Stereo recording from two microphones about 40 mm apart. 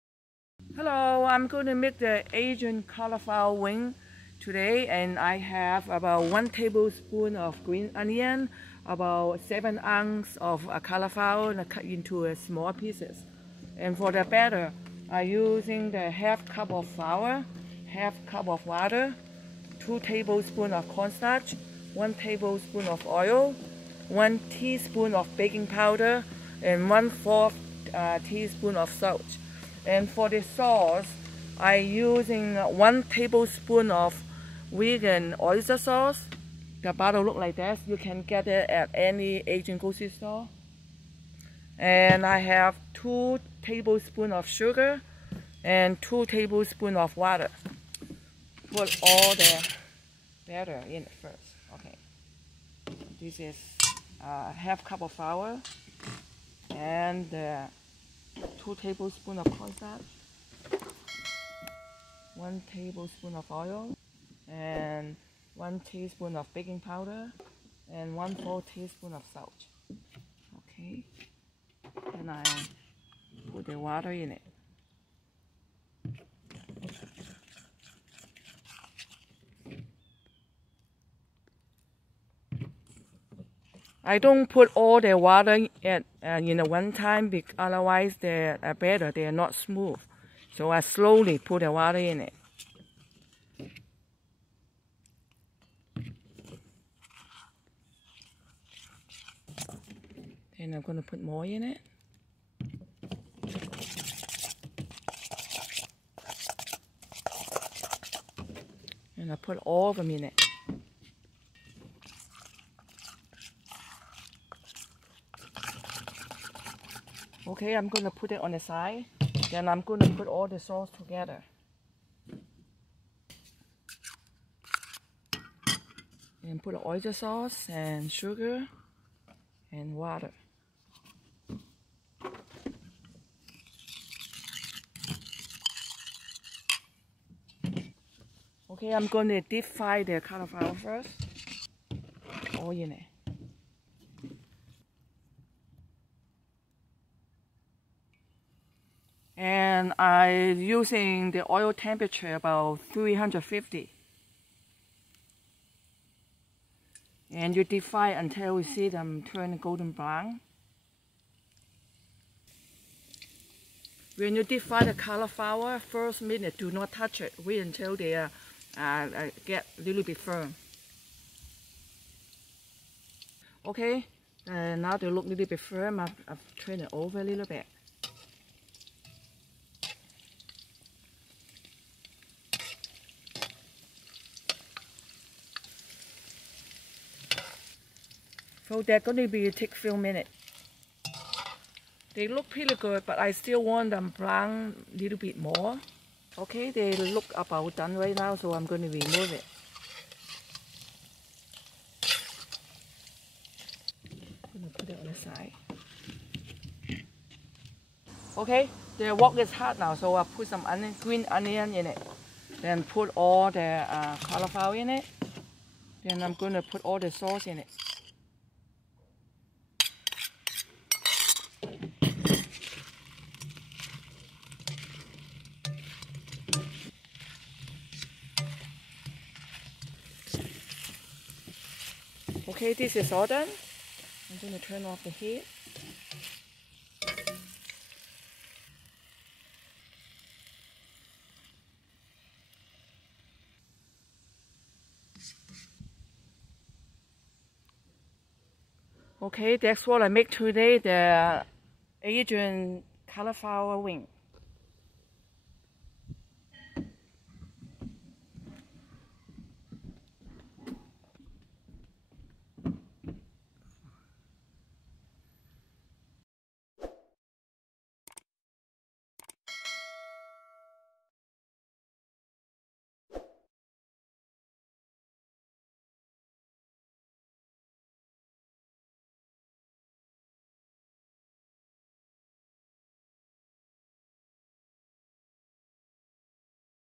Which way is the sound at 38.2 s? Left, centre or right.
Left.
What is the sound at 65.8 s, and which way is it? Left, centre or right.
Speech, left.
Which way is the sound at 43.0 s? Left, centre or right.
Left.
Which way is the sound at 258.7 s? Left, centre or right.
Centre.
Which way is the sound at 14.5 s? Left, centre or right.
Left.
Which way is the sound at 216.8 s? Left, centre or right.
Left.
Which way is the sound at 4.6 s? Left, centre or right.
Left.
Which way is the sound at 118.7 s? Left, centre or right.
Centre.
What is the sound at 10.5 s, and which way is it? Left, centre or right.
Speech, left.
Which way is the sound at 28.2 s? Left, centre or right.
Left.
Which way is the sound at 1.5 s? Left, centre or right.
Left.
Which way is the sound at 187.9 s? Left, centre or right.
Centre.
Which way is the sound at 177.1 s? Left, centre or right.
Left.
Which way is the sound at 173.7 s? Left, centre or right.
Left.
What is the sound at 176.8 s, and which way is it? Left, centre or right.
Speech, centre.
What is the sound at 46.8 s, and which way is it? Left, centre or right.
Speech, left.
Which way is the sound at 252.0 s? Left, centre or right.
Left.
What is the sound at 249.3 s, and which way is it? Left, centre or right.
Speech, left.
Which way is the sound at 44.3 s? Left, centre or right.
Left.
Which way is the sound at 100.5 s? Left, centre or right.
Centre.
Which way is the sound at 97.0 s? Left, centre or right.
Centre.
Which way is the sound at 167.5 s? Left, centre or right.
Centre.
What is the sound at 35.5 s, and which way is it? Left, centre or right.
Speech, left.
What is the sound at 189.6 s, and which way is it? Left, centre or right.
Speech, left.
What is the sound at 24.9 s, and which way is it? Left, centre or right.
Speech, left.